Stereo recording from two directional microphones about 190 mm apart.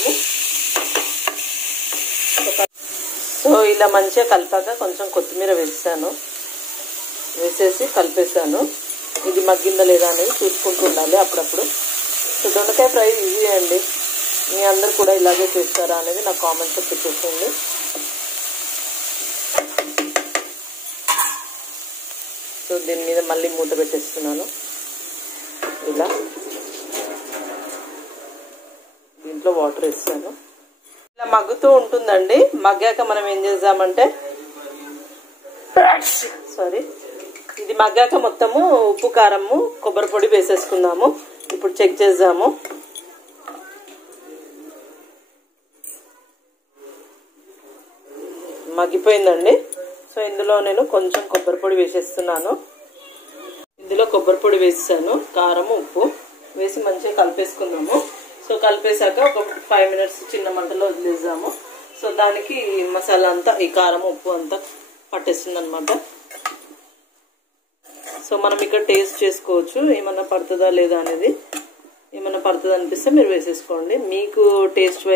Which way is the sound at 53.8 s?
40° left (ahead or behind).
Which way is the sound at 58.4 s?
45° left (ahead or behind).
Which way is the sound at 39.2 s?
10° right (ahead or behind).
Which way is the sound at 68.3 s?
40° left (ahead or behind).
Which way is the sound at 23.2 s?
Centre (ahead or behind).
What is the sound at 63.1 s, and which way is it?
Speech, 45° left (ahead or behind).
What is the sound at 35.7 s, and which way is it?
Speech, 20° left (ahead or behind).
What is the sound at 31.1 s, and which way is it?
Speech, centre (ahead or behind).